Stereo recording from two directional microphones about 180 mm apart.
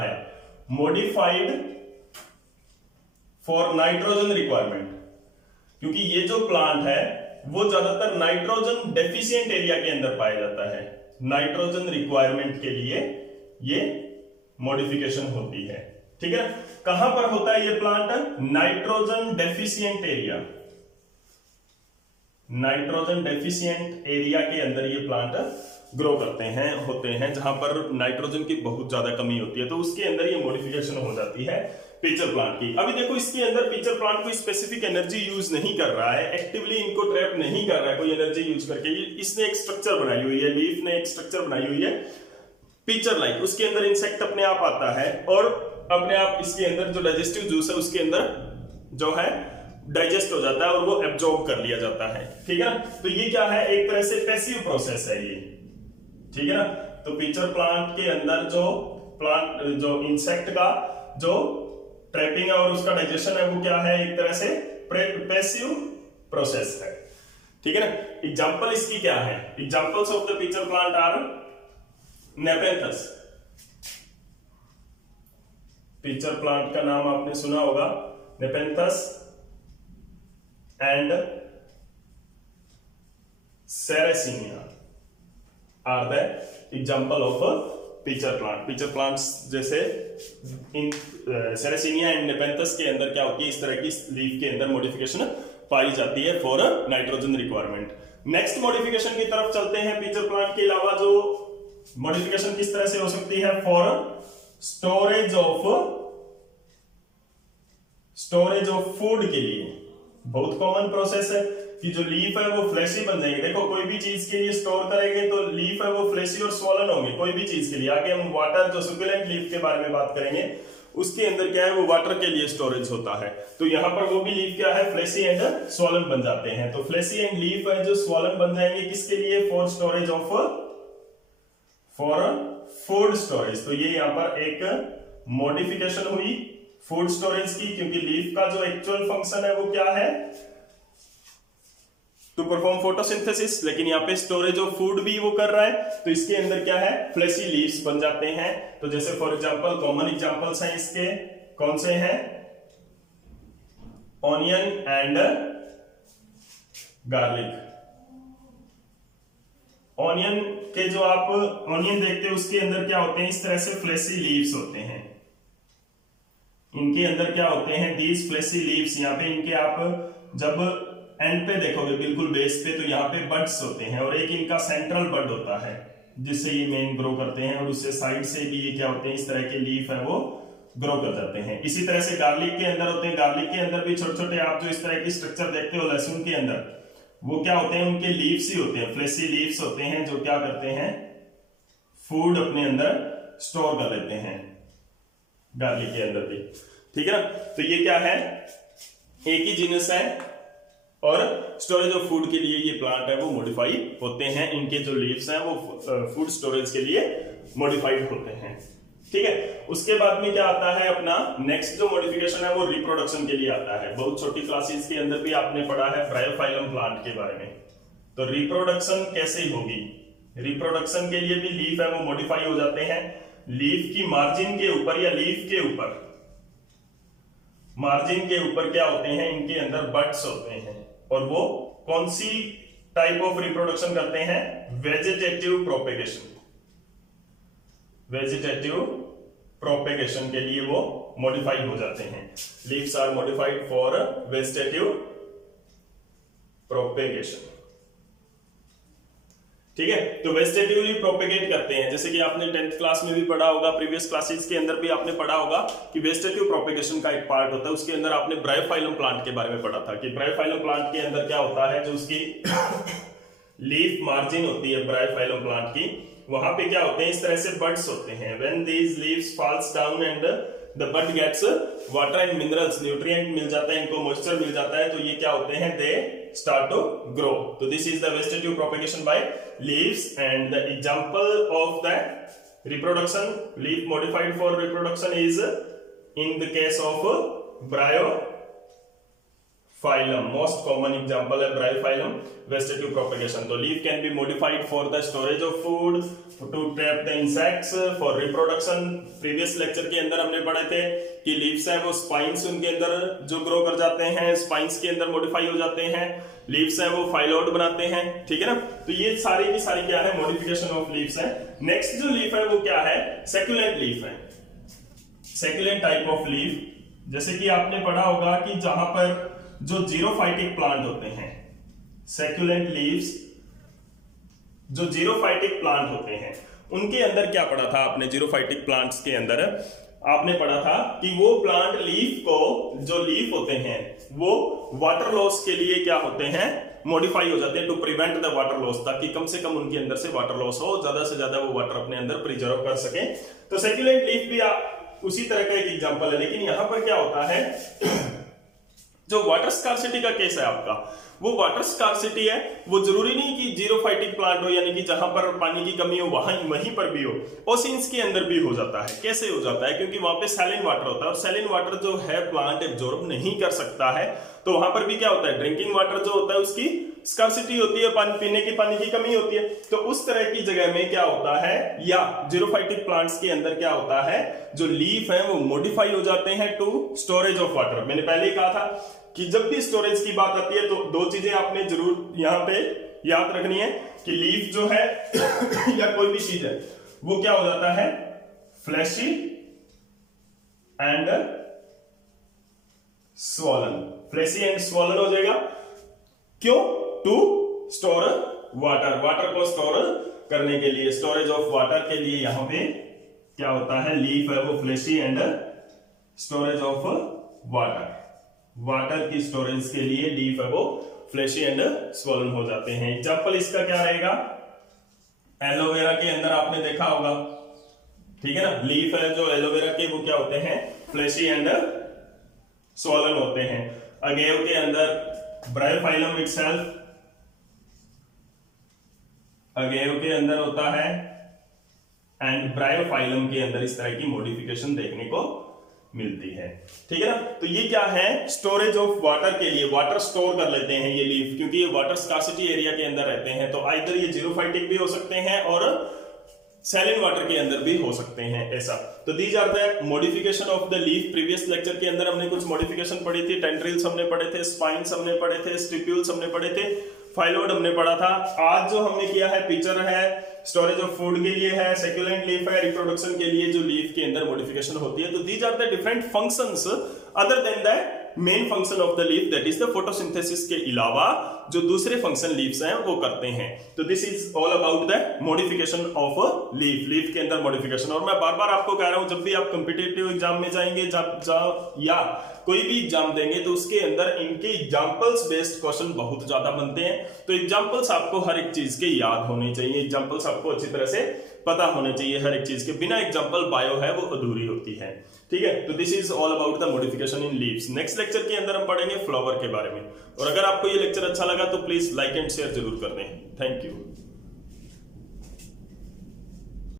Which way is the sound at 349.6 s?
Centre (ahead or behind).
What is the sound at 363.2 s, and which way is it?
A man's voice, centre (ahead or behind).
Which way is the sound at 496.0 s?
20° left (ahead or behind).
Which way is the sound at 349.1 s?
10° left (ahead or behind).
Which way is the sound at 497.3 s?
Centre (ahead or behind).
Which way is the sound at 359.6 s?
5° right (ahead or behind).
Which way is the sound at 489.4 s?
15° left (ahead or behind).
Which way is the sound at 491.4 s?
10° left (ahead or behind).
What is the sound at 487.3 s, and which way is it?
A man's voice, 5° right (ahead or behind).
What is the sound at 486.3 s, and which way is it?
Speech, 20° right (ahead or behind).